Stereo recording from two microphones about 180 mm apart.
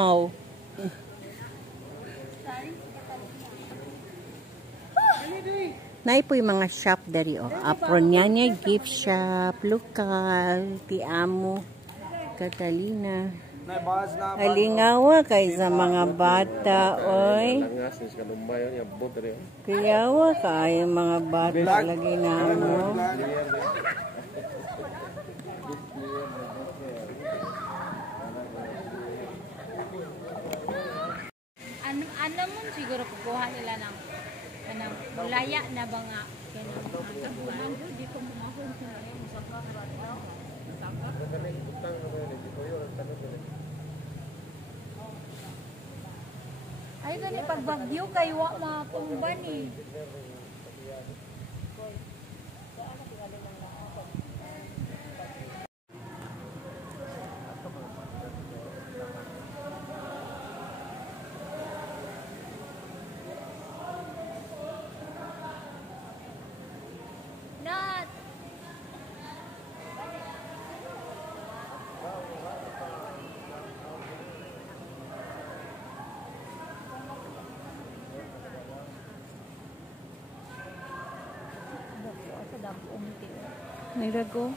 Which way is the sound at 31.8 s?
50° right (ahead or behind).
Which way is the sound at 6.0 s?
20° right (ahead or behind).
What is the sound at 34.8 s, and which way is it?
A woman's voice, 60° right (ahead or behind).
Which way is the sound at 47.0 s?
20° right (ahead or behind).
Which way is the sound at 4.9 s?
40° left (ahead or behind).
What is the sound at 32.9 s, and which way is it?
Speech, 50° right (ahead or behind).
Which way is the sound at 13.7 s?
Centre (ahead or behind).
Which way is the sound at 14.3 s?
15° right (ahead or behind).